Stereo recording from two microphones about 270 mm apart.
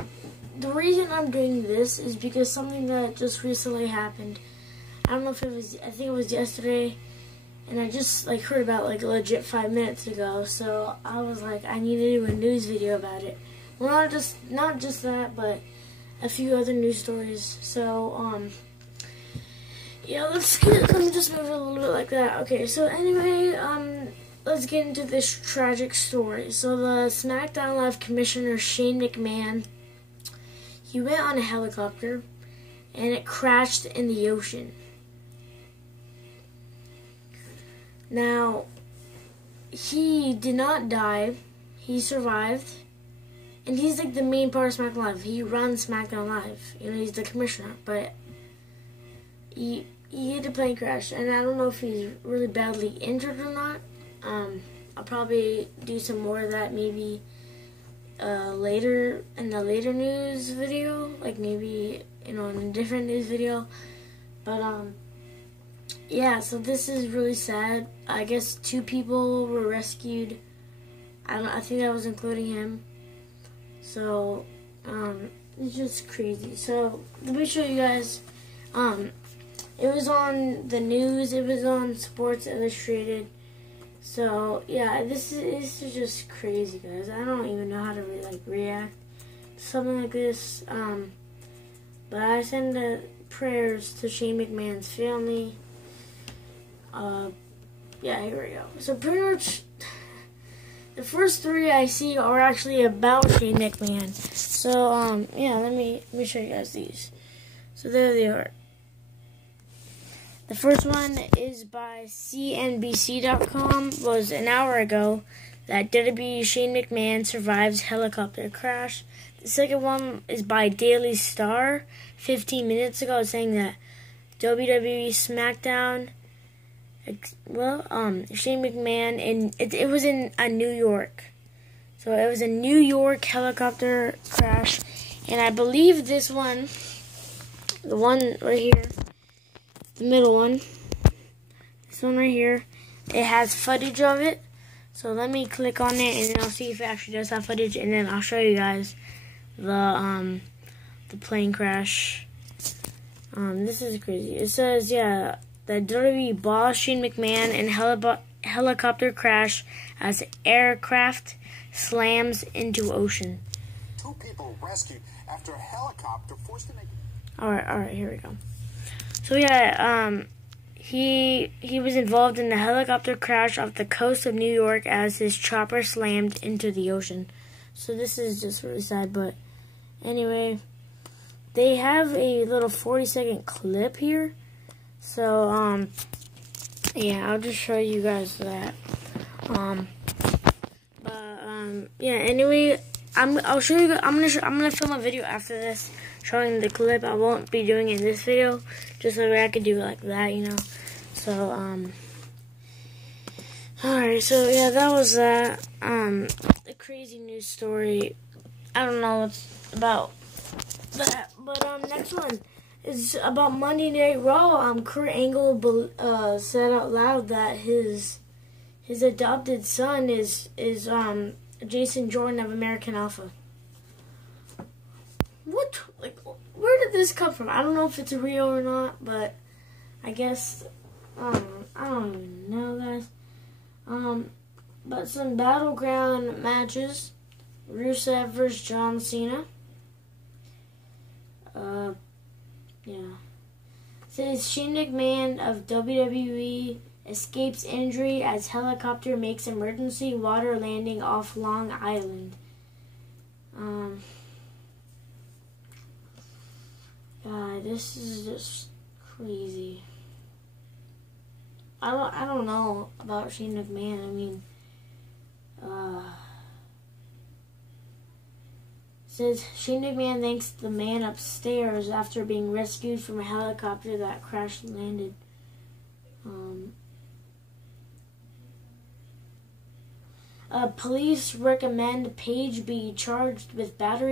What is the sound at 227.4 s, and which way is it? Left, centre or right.
Speech, centre.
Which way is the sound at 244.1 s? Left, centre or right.
Centre.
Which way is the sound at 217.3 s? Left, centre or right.
Right.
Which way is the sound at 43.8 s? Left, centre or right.
Centre.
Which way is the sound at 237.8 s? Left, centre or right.
Centre.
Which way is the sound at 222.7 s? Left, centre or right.
Centre.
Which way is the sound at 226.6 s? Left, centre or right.
Right.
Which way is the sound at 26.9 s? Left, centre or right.
Centre.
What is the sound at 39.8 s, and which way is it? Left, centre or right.
Speech, centre.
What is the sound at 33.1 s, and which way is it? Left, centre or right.
Speech, centre.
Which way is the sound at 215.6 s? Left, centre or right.
Right.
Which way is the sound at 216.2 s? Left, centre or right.
Centre.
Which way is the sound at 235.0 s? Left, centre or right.
Centre.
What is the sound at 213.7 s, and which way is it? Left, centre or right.
Speech, centre.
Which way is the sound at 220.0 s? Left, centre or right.
Right.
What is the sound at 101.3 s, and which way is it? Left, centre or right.
A woman's voice, centre.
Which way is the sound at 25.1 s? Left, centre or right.
Centre.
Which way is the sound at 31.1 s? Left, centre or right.
Centre.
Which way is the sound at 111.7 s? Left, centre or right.
Centre.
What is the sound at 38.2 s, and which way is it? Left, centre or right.
A woman's voice, right.